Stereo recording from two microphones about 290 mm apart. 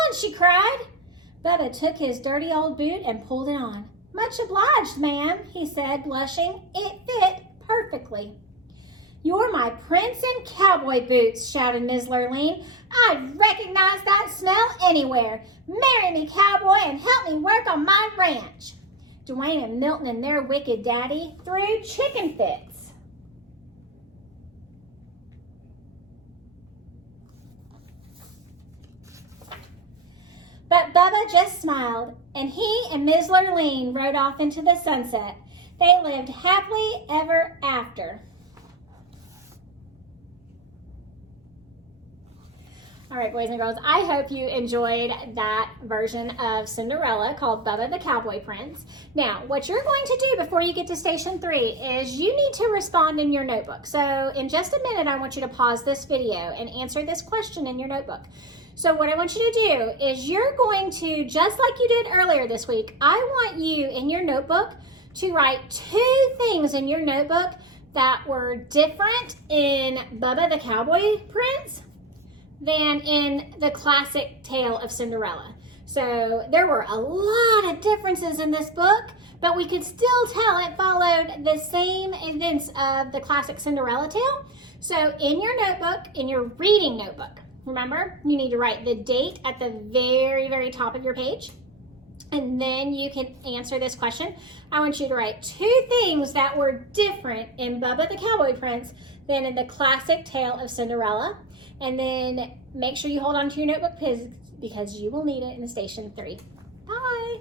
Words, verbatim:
she cried. Bubba took his dirty old boot and pulled it on. Much obliged, ma'am, he said, blushing. It fit perfectly. You're my prince in cowboy boots, shouted Miz Lurleen. I'd recognize that smell anywhere. Marry me, cowboy, and help me work on my ranch. Dwayne and Milton and their wicked daddy threw chicken fits. But Bubba just smiled, and he and Miz Lurleen rode off into the sunset. They lived happily ever after. All right, boys and girls, I hope you enjoyed that version of Cinderella called Bubba the Cowboy Prince. Now, what you're going to do before you get to station three is you need to respond in your notebook. So in just a minute, I want you to pause this video and answer this question in your notebook. So what I want you to do is you're going to, just like you did earlier this week, I want you in your notebook to write two things in your notebook that were different in Bubba the Cowboy Prince than in the classic tale of Cinderella. So there were a lot of differences in this book, but we could still tell it followed the same events of the classic Cinderella tale. So in your notebook, in your reading notebook, remember, you need to write the date at the very, very top of your page. And then you can answer this question. I want you to write two things that were different in Bubba the Cowboy Prince than in the classic tale of Cinderella. And then make sure you hold on to your notebook because you will need it in the station three. Bye.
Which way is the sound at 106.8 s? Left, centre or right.
Centre.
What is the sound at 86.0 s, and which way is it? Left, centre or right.
A woman's voice, centre.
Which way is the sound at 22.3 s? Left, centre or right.
Centre.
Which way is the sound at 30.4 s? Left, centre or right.
Centre.